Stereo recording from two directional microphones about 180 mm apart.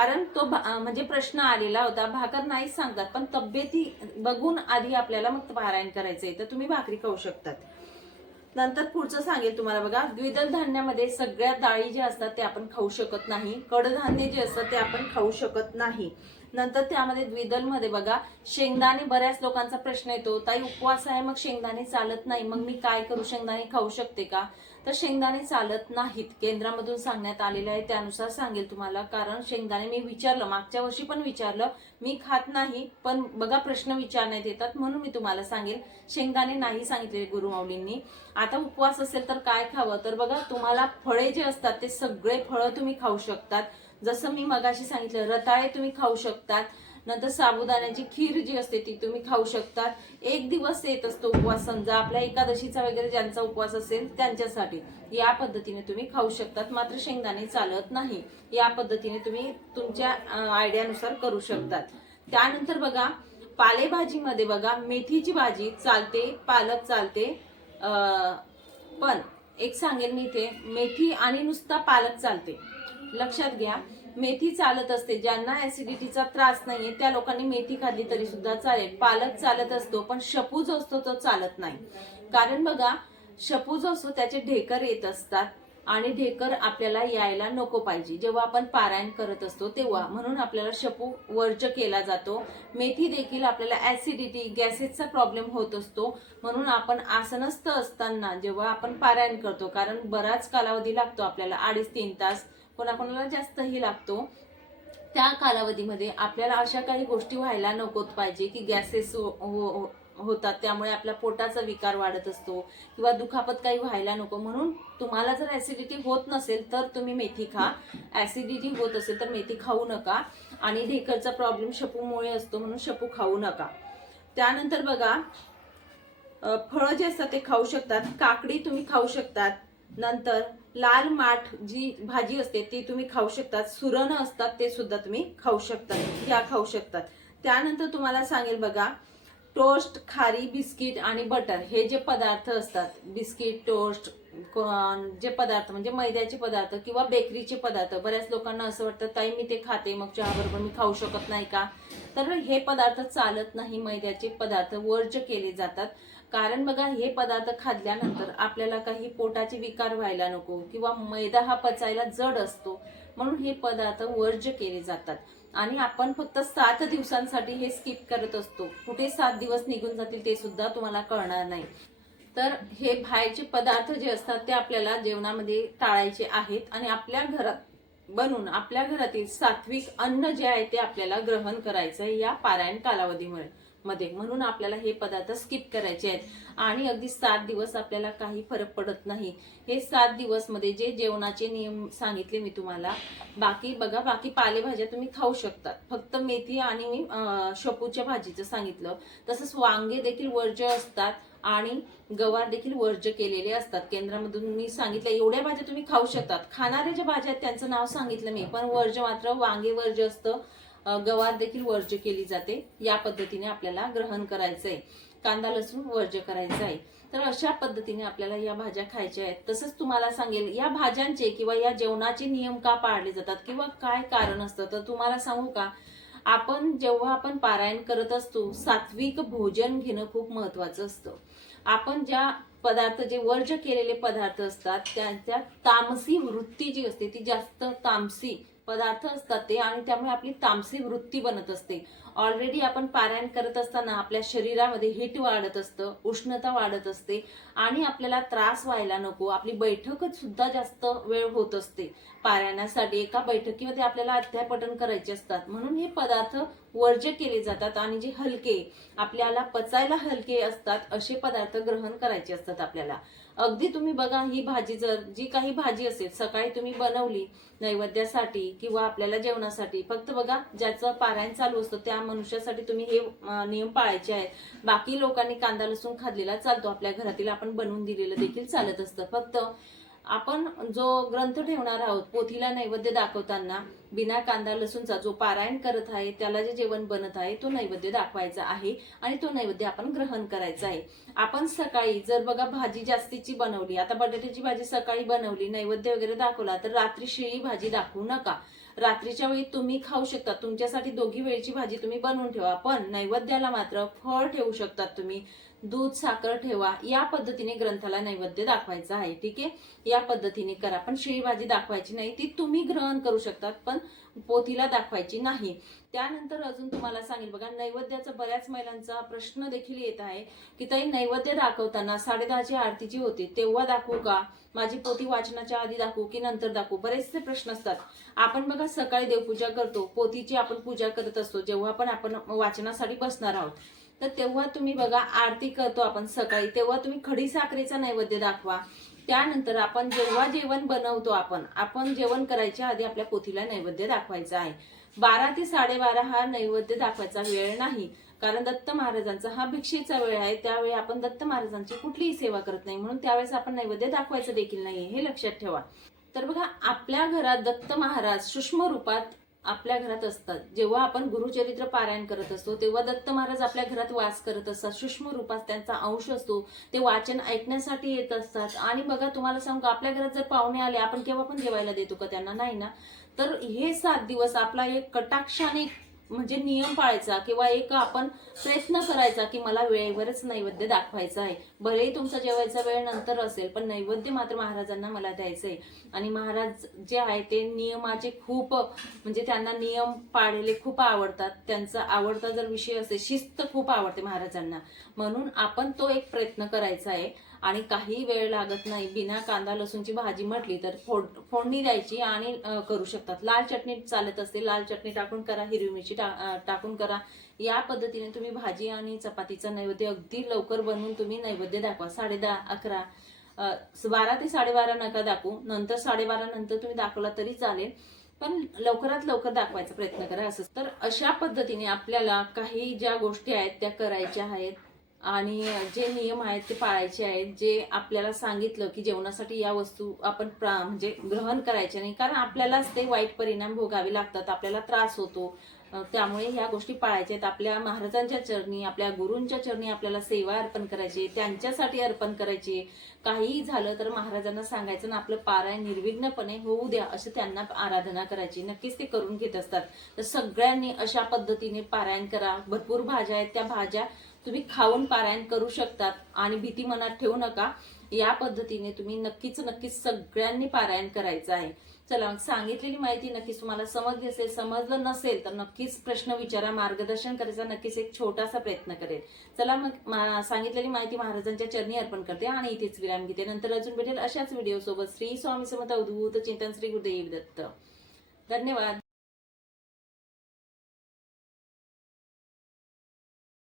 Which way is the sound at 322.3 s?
20° right (ahead or behind).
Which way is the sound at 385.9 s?
25° right (ahead or behind).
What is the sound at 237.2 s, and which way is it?
Speech, 20° right (ahead or behind).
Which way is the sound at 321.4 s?
20° right (ahead or behind).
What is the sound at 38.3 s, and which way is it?
A woman's voice, 15° right (ahead or behind).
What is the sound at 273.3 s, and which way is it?
A woman's voice, 20° right (ahead or behind).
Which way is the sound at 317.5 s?
20° right (ahead or behind).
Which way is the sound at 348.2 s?
20° right (ahead or behind).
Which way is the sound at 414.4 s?
20° right (ahead or behind).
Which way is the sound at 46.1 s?
15° right (ahead or behind).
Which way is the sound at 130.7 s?
15° right (ahead or behind).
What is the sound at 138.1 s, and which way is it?
A woman's voice, 15° right (ahead or behind).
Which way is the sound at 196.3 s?
20° right (ahead or behind).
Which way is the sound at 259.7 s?
20° right (ahead or behind).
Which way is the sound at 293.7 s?
20° right (ahead or behind).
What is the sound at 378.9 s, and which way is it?
A woman's voice, 20° right (ahead or behind).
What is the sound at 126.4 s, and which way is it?
A woman's voice, 15° right (ahead or behind).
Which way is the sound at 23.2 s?
15° right (ahead or behind).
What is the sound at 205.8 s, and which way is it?
A woman's voice, 20° right (ahead or behind).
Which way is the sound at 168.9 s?
15° right (ahead or behind).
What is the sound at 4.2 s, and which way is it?
A woman's voice, 15° right (ahead or behind).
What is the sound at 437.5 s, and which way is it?
Speech, 20° right (ahead or behind).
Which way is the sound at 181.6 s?
20° right (ahead or behind).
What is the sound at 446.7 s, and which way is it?
Speech, 20° right (ahead or behind).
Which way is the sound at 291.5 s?
20° right (ahead or behind).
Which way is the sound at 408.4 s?
20° right (ahead or behind).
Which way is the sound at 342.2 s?
20° right (ahead or behind).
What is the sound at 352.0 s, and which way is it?
A woman's voice, 20° right (ahead or behind).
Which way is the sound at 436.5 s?
20° right (ahead or behind).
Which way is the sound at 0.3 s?
15° right (ahead or behind).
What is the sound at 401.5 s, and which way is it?
A woman's voice, 20° right (ahead or behind).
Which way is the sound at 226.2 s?
20° right (ahead or behind).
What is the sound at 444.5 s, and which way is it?
Speech, 25° right (ahead or behind).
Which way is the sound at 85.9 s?
15° right (ahead or behind).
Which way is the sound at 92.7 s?
20° right (ahead or behind).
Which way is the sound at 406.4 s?
20° right (ahead or behind).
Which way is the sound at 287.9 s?
25° right (ahead or behind).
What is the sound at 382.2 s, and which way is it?
A woman's voice, 20° right (ahead or behind).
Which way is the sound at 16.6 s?
15° right (ahead or behind).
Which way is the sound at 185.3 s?
15° right (ahead or behind).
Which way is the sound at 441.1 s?
20° right (ahead or behind).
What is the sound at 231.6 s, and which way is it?
Speech, 20° right (ahead or behind).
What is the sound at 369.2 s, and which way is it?
A woman's voice, 20° right (ahead or behind).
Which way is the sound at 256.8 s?
20° right (ahead or behind).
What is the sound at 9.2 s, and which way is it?
A woman's voice, 15° right (ahead or behind).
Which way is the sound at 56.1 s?
15° right (ahead or behind).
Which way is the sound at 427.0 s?
20° right (ahead or behind).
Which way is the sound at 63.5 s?
20° right (ahead or behind).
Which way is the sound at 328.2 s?
20° right (ahead or behind).